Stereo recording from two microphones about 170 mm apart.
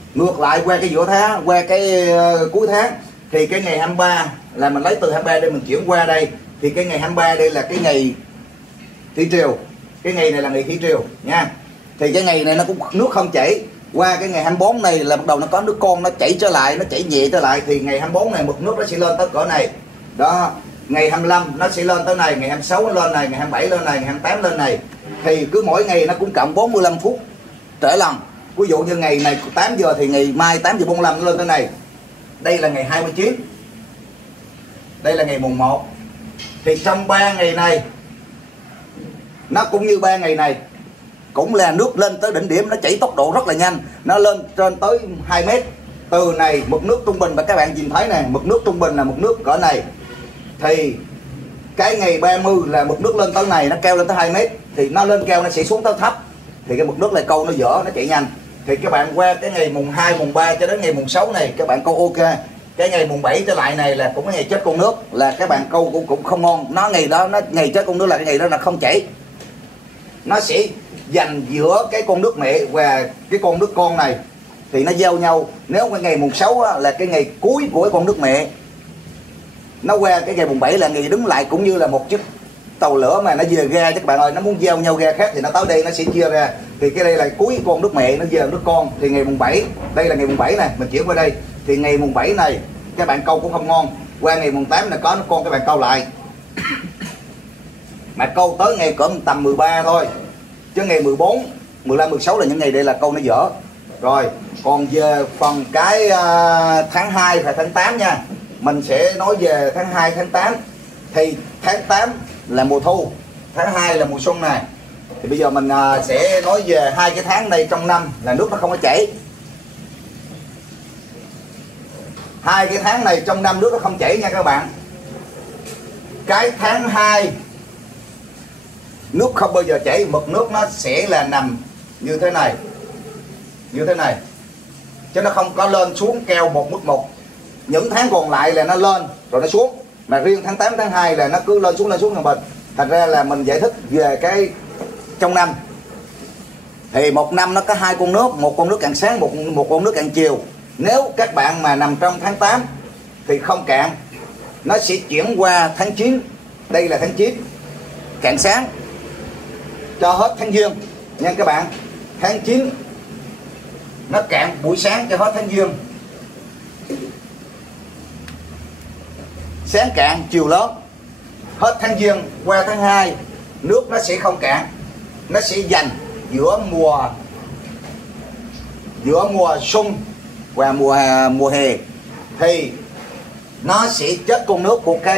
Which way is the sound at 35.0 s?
5° left (ahead or behind).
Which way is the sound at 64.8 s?
20° left (ahead or behind).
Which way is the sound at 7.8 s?
25° left (ahead or behind).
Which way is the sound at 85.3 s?
Centre (ahead or behind).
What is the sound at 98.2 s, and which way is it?
A man's voice, 10° left (ahead or behind).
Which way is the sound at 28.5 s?
5° left (ahead or behind).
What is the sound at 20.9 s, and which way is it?
A man's voice, 10° left (ahead or behind).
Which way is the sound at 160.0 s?
Centre (ahead or behind).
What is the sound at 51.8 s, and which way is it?
A man's voice, 10° left (ahead or behind).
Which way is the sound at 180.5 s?
15° left (ahead or behind).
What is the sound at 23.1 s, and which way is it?
A man's voice, 10° left (ahead or behind).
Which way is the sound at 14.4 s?
20° left (ahead or behind).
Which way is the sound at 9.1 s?
15° left (ahead or behind).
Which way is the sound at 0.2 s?
15° left (ahead or behind).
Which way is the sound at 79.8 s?
10° left (ahead or behind).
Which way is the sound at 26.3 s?
15° left (ahead or behind).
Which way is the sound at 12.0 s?
25° left (ahead or behind).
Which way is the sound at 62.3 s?
5° left (ahead or behind).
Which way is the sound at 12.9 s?
5° left (ahead or behind).